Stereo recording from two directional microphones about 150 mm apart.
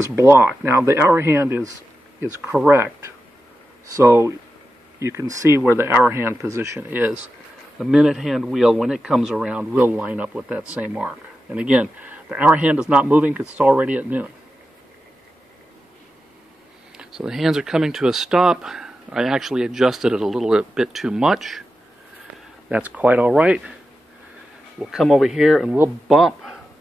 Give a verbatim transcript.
block. Now the hour hand is is correct, so you can see where the hour hand position is. The minute hand wheel, when it comes around, will line up with that same mark. And again, the hour hand is not moving because it's already at noon. So the hands are coming to a stop. I actually adjusted it a little bit too much. That's quite all right. We'll come over here and we'll bump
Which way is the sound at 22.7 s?
10° right (ahead or behind).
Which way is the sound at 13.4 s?
10° right (ahead or behind).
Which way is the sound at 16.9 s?
5° right (ahead or behind).